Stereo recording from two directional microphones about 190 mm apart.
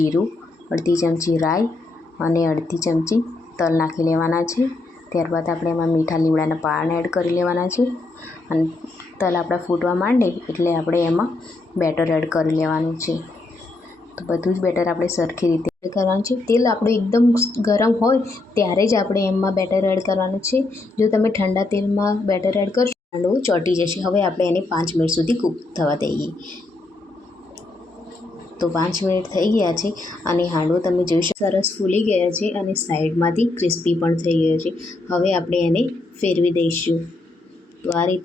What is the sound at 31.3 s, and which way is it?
A woman's voice, 15° left (ahead or behind).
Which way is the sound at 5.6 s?
15° left (ahead or behind).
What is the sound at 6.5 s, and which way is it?
Speech, centre (ahead or behind).